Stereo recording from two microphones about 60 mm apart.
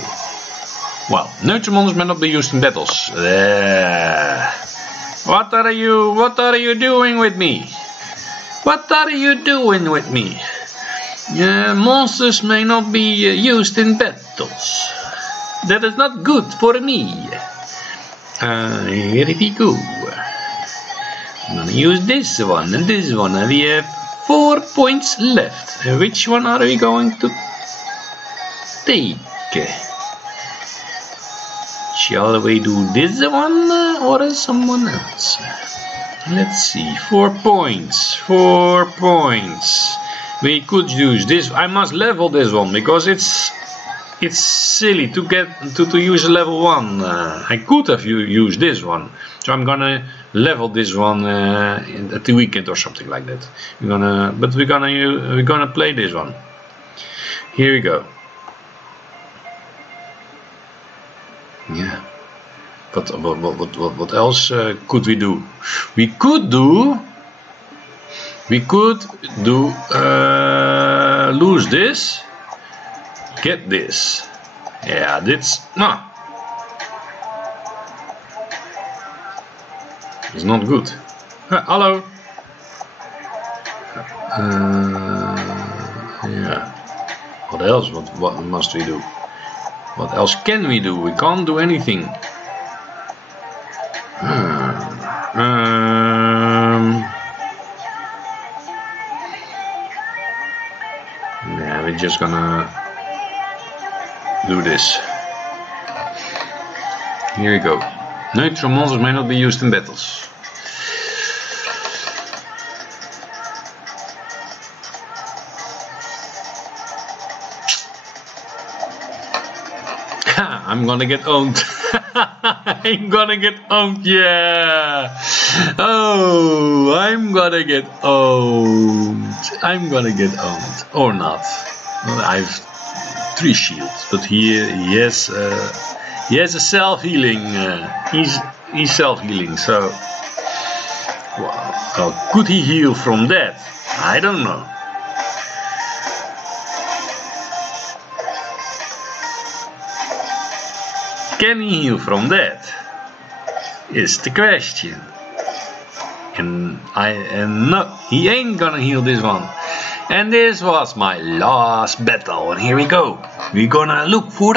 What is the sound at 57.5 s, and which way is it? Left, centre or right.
Speech, right.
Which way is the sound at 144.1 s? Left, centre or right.
Right.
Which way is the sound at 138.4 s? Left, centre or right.
Centre.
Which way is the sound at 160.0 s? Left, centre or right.
Centre.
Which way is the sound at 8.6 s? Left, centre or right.
Centre.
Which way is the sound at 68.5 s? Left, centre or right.
Centre.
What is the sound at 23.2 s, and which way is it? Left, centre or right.
Speech, centre.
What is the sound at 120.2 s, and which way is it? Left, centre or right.
A man's voice, centre.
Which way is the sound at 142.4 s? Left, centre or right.
Centre.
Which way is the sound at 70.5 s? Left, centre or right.
Right.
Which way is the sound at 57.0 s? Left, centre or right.
Centre.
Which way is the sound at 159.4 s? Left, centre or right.
Centre.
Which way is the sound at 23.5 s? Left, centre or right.
Centre.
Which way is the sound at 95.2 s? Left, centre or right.
Centre.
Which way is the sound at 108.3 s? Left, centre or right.
Centre.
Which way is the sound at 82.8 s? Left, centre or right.
Centre.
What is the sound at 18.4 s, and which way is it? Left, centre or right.
Speech, centre.